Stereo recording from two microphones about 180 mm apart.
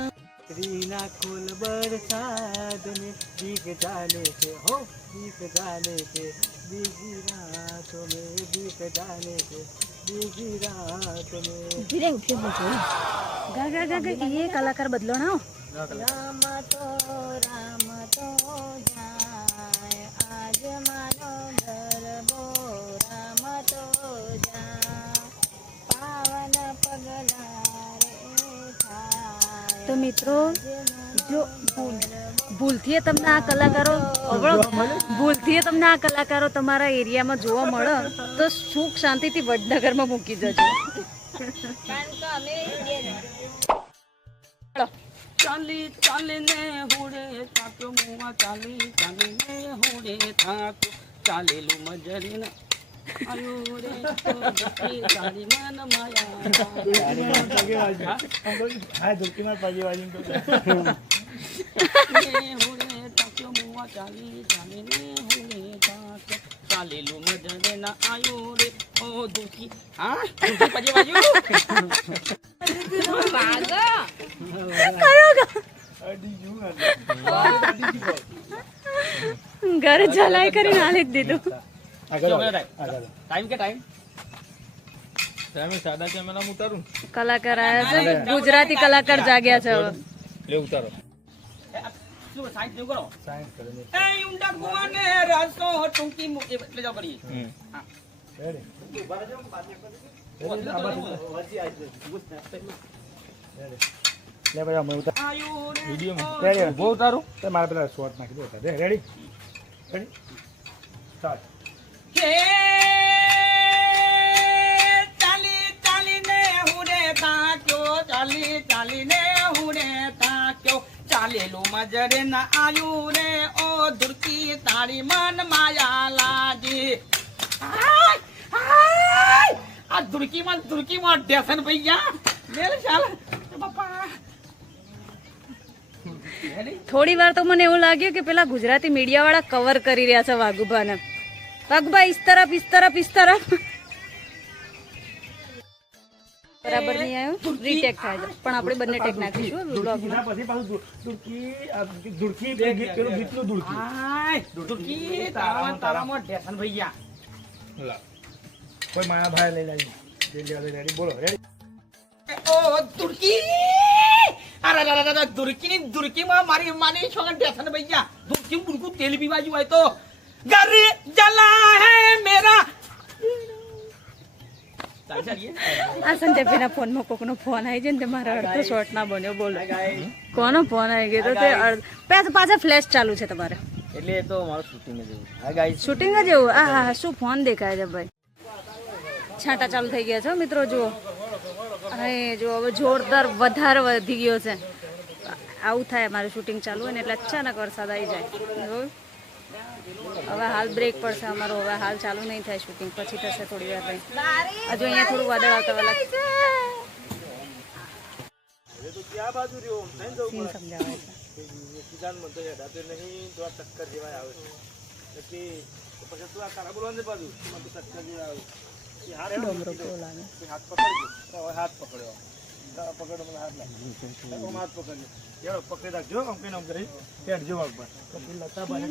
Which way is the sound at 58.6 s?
60° left (ahead or behind).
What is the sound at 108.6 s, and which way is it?
Speech, 55° right (ahead or behind).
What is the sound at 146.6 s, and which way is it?
Speech, centre (ahead or behind).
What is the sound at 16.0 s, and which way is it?
Music, 10° right (ahead or behind).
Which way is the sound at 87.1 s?
Centre (ahead or behind).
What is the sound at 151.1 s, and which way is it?
A man's voice, 60° right (ahead or behind).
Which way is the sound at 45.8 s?
Centre (ahead or behind).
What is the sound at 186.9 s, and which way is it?
Speech, 25° right (ahead or behind).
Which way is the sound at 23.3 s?
Centre (ahead or behind).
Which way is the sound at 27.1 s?
5° right (ahead or behind).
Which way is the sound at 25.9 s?
10° right (ahead or behind).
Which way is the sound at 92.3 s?
10° left (ahead or behind).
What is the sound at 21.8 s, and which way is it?
Music, centre (ahead or behind).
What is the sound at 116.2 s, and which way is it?
Music, centre (ahead or behind).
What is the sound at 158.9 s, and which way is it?
A man's voice, 70° right (ahead or behind).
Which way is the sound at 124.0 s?
5° right (ahead or behind).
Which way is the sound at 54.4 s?
20° left (ahead or behind).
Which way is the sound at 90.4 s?
40° left (ahead or behind).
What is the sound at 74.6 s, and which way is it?
Speech, 15° right (ahead or behind).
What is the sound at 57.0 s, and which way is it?
Speech, 45° left (ahead or behind).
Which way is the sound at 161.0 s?
55° right (ahead or behind).